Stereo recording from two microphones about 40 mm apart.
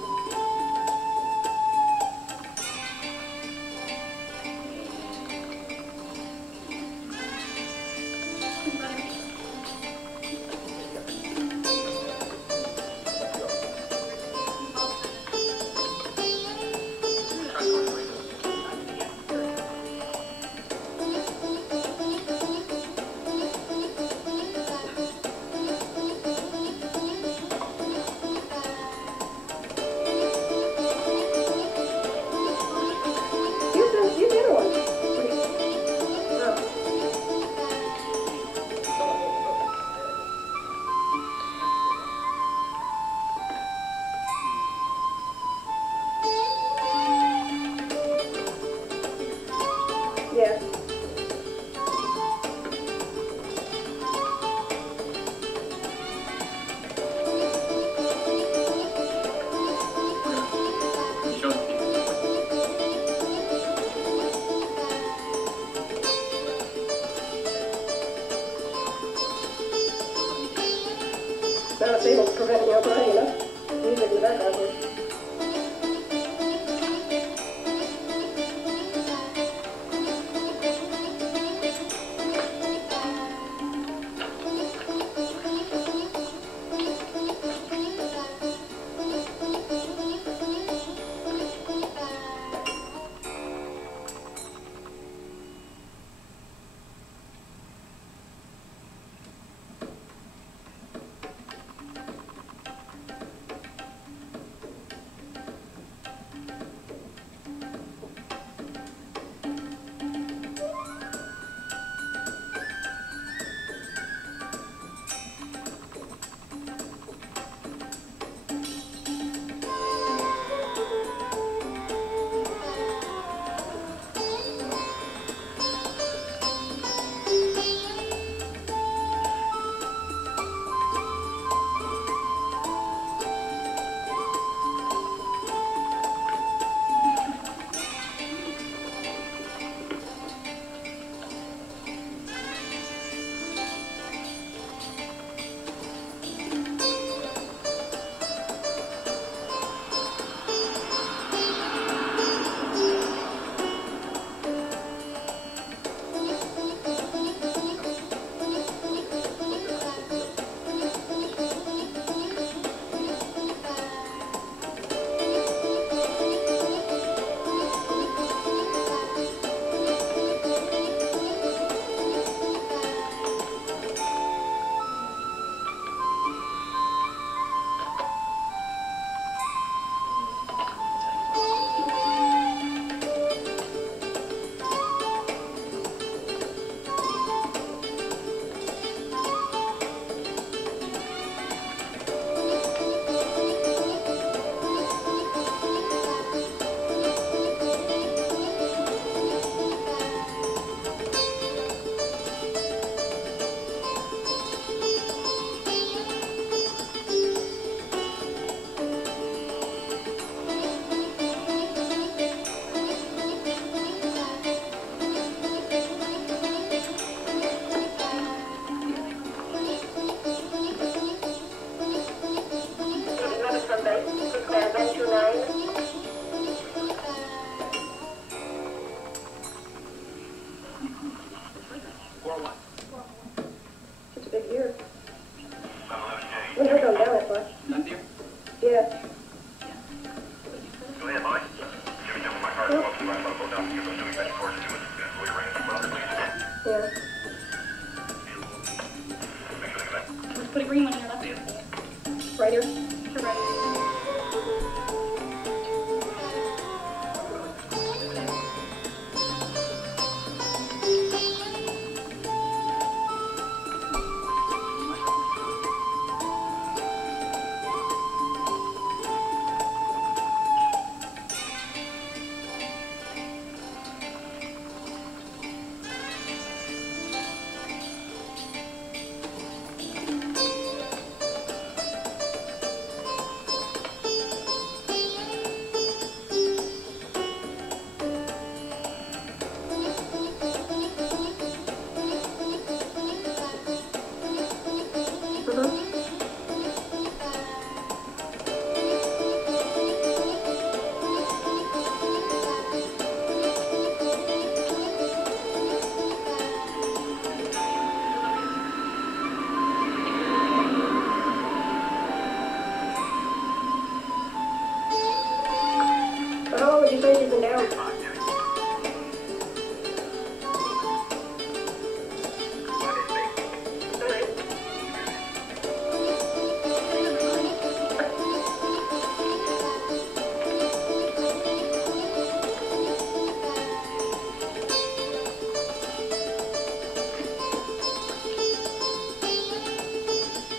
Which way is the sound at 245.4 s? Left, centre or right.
Centre.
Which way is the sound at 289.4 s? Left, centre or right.
Left.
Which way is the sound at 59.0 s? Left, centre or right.
Centre.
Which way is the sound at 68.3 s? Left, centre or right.
Left.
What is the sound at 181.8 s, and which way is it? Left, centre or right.
Tabla, left.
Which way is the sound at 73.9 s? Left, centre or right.
Left.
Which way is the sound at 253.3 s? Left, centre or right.
Left.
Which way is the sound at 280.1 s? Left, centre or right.
Left.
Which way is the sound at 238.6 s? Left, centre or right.
Centre.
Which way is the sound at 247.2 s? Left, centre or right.
Left.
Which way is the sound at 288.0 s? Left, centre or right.
Centre.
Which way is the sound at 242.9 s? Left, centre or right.
Left.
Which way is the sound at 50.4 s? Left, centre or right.
Centre.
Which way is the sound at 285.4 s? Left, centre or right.
Left.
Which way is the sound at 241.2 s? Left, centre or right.
Centre.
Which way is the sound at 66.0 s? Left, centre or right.
Left.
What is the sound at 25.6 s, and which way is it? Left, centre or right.
Music, left.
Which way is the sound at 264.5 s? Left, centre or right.
Centre.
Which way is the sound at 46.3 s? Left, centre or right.
Left.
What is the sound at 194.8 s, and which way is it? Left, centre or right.
Music, left.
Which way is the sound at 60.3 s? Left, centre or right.
Left.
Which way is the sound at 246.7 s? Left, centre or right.
Centre.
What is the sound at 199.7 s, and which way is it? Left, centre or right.
Music, centre.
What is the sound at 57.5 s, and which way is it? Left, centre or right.
Music, left.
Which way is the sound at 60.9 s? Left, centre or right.
Centre.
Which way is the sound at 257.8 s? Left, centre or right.
Left.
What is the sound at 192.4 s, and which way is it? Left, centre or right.
Music, left.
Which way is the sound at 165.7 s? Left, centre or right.
Left.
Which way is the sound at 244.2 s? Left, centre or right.
Centre.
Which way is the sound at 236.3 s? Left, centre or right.
Centre.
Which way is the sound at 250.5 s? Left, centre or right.
Centre.